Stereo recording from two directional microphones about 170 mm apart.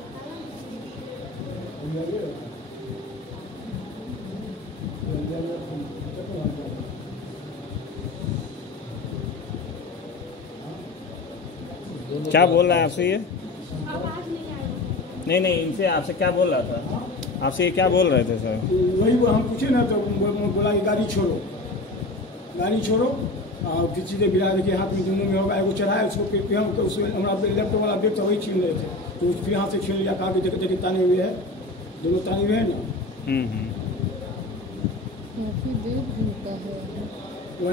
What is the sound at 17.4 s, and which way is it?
Speech, 90° left.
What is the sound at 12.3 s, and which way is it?
Speech, 85° left.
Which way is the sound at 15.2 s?
90° left.